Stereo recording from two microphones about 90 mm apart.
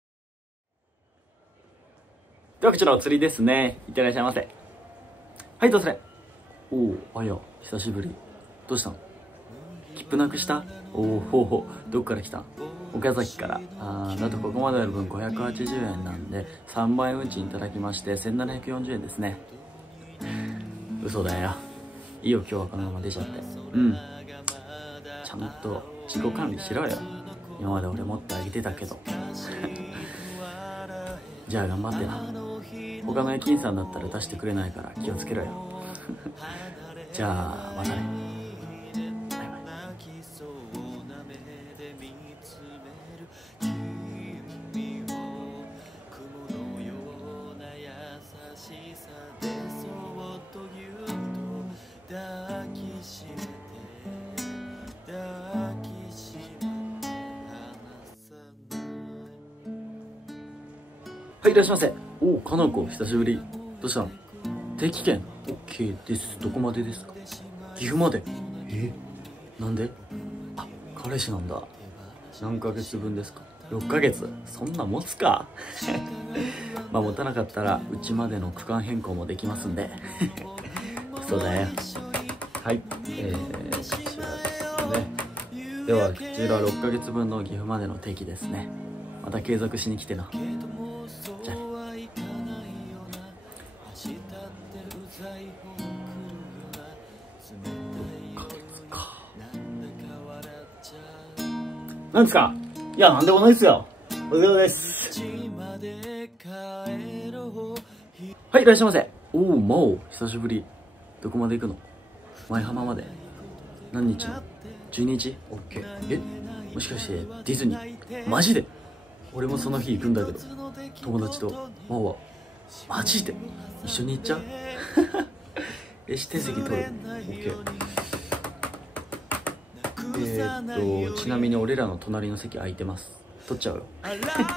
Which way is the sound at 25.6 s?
10° right (ahead or behind).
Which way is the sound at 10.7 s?
5° right (ahead or behind).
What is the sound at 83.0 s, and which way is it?
Speech, centre (ahead or behind).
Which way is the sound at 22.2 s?
15° right (ahead or behind).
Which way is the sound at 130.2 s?
Centre (ahead or behind).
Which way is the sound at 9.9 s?
15° right (ahead or behind).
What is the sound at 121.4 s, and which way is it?
Speech, centre (ahead or behind).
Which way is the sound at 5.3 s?
15° right (ahead or behind).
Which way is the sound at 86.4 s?
Centre (ahead or behind).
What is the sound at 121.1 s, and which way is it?
Speech, 10° right (ahead or behind).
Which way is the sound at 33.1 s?
10° right (ahead or behind).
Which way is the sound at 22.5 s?
Centre (ahead or behind).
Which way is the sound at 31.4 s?
15° right (ahead or behind).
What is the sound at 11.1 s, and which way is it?
Speech, 15° right (ahead or behind).